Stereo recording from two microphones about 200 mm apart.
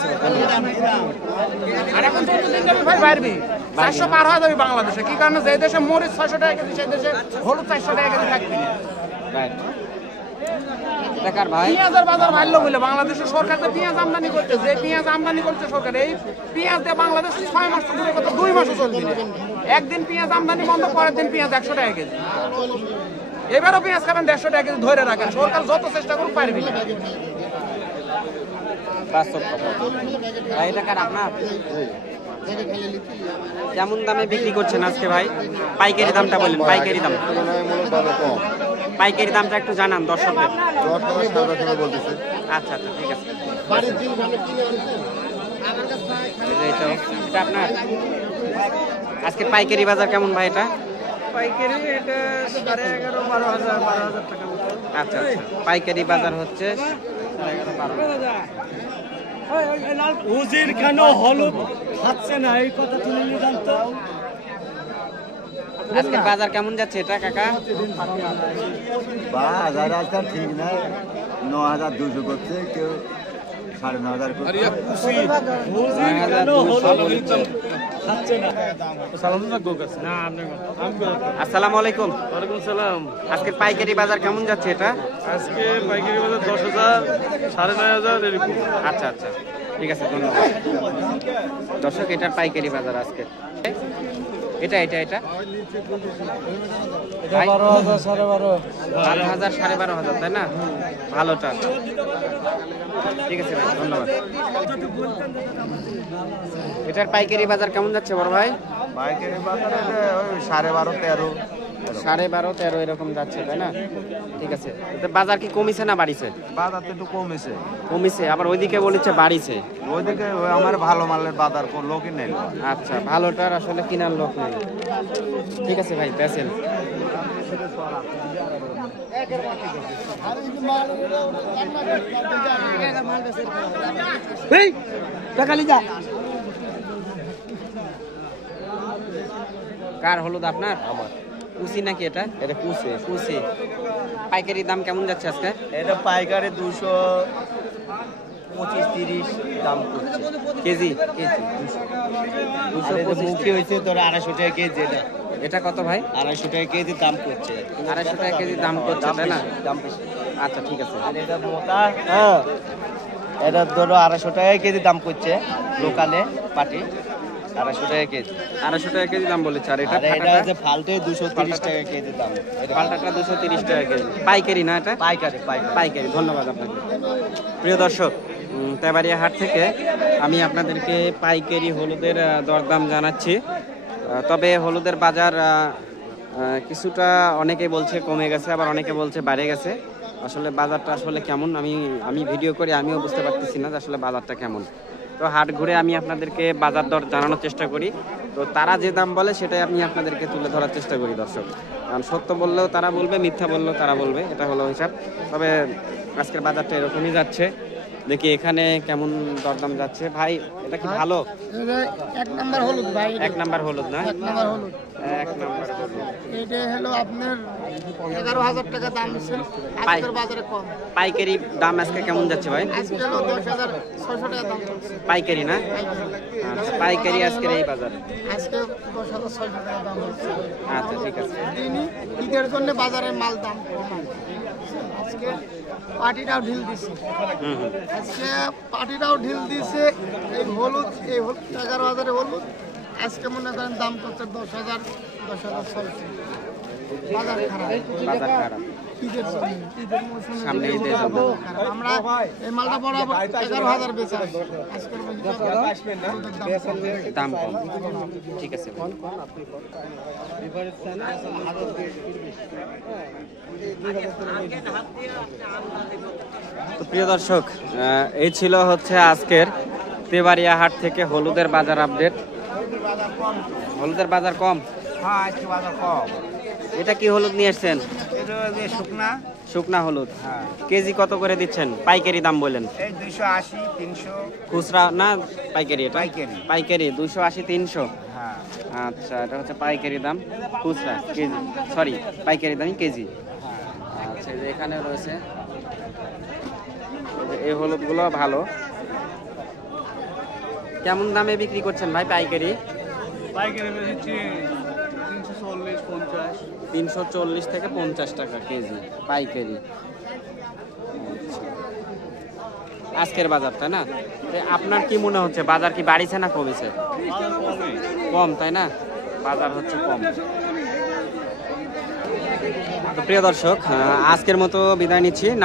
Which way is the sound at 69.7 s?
5° left (ahead or behind).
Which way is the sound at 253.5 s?
5° left (ahead or behind).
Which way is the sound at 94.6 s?
Centre (ahead or behind).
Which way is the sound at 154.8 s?
55° left (ahead or behind).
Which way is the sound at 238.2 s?
5° left (ahead or behind).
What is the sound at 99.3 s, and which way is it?
Speech, centre (ahead or behind).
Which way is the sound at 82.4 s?
10° left (ahead or behind).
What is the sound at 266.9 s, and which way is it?
A man's voice, 20° left (ahead or behind).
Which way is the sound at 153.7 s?
25° left (ahead or behind).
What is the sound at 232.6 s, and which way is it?
Speech, 5° left (ahead or behind).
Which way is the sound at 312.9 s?
25° left (ahead or behind).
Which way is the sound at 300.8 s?
10° left (ahead or behind).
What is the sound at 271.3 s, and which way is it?
A man's voice, 5° right (ahead or behind).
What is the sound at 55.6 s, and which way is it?
A man's voice, 5° left (ahead or behind).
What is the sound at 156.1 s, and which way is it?
Speech, 40° left (ahead or behind).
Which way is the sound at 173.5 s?
5° left (ahead or behind).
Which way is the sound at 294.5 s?
15° left (ahead or behind).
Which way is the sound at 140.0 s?
10° left (ahead or behind).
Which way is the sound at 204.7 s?
10° left (ahead or behind).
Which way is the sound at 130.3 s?
25° left (ahead or behind).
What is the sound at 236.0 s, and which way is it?
Speech, 5° left (ahead or behind).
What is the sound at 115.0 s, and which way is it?
Speech, 5° left (ahead or behind).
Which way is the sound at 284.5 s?
20° left (ahead or behind).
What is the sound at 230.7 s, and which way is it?
Speech, 10° left (ahead or behind).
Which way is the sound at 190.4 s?
20° left (ahead or behind).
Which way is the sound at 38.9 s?
5° left (ahead or behind).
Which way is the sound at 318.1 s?
25° left (ahead or behind).